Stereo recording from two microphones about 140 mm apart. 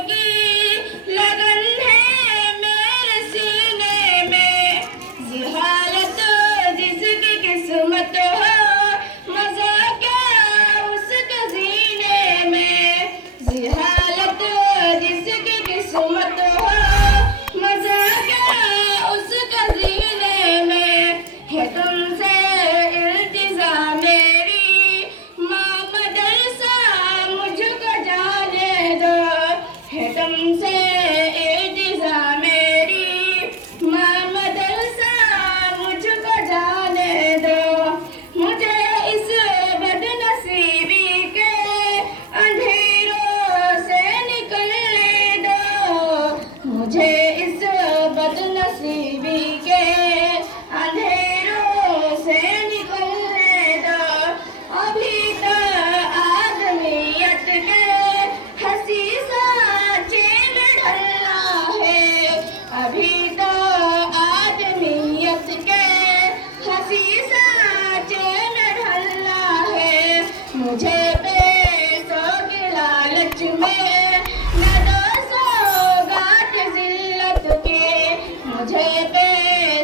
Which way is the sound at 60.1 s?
30° right (ahead or behind).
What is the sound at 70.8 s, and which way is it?
Female singing, 30° right (ahead or behind).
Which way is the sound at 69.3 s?
30° right (ahead or behind).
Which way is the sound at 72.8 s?
30° right (ahead or behind).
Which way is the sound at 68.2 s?
30° right (ahead or behind).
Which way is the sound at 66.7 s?
30° right (ahead or behind).